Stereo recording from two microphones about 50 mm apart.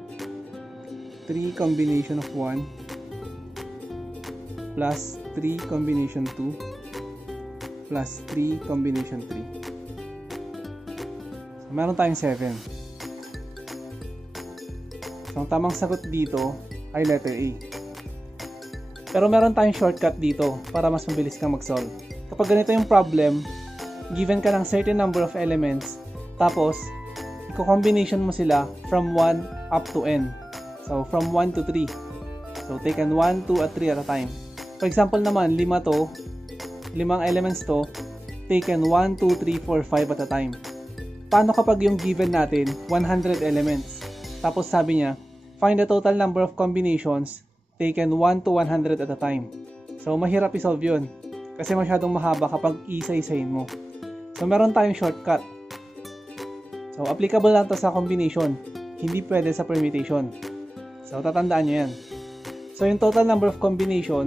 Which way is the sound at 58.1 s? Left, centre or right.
Centre.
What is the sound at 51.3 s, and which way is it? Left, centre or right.
Music, centre.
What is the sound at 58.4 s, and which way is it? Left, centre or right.
Music, centre.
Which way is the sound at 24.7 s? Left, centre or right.
Centre.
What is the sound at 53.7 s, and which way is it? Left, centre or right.
Music, centre.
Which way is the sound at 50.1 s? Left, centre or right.
Right.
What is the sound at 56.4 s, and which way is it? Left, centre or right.
Music, centre.